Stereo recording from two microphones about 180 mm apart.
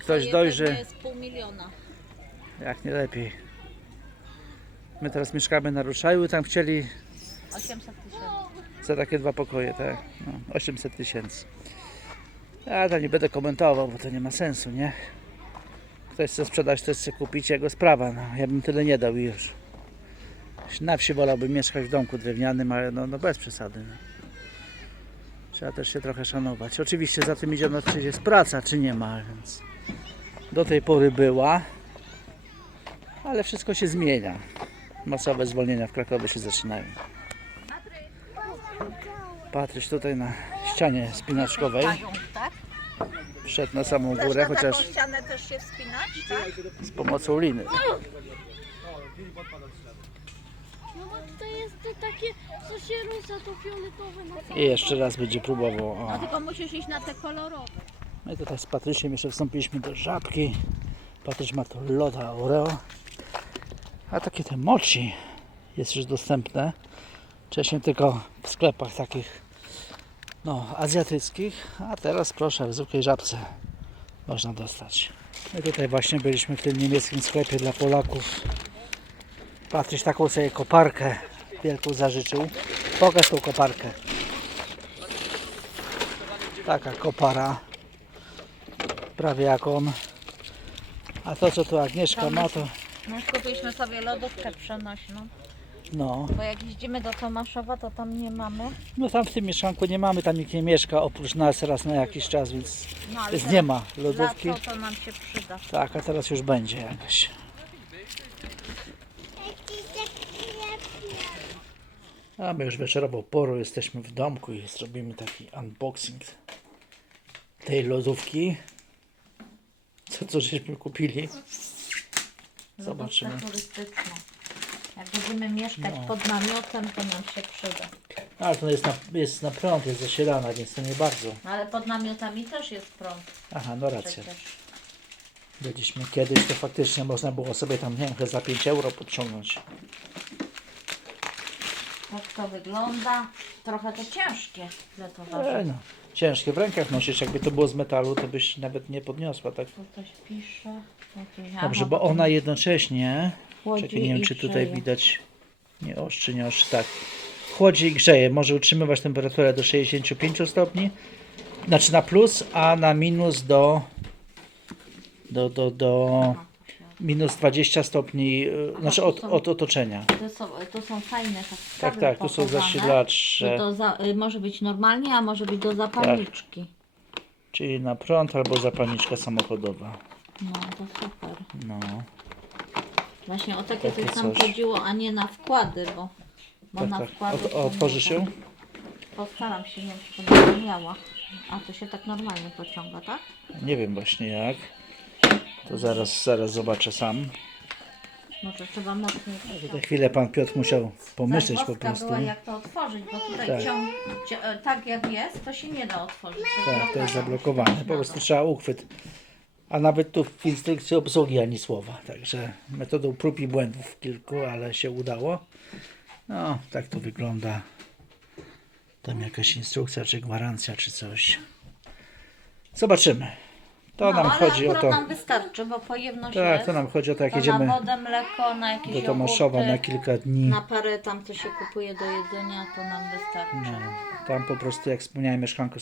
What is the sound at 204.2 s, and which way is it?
Speech, 20° left (ahead or behind).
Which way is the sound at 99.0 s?
5° right (ahead or behind).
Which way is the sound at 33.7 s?
15° right (ahead or behind).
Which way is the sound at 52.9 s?
90° right.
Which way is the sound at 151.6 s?
10° right (ahead or behind).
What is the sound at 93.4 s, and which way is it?
Speech, 25° right (ahead or behind).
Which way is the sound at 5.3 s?
15° right (ahead or behind).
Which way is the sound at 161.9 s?
5° right (ahead or behind).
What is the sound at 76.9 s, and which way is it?
Speech, 45° right (ahead or behind).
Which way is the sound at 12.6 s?
10° right (ahead or behind).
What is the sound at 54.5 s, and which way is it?
Speech, 10° right (ahead or behind).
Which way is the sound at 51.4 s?
70° right (ahead or behind).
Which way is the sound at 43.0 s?
25° right (ahead or behind).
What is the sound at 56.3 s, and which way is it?
A woman's voice, 40° left (ahead or behind).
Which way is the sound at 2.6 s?
10° right (ahead or behind).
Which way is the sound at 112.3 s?
10° right (ahead or behind).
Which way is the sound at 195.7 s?
10° right (ahead or behind).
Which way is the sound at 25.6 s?
20° right (ahead or behind).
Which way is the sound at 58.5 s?
15° right (ahead or behind).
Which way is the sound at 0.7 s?
55° right (ahead or behind).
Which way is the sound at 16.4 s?
15° right (ahead or behind).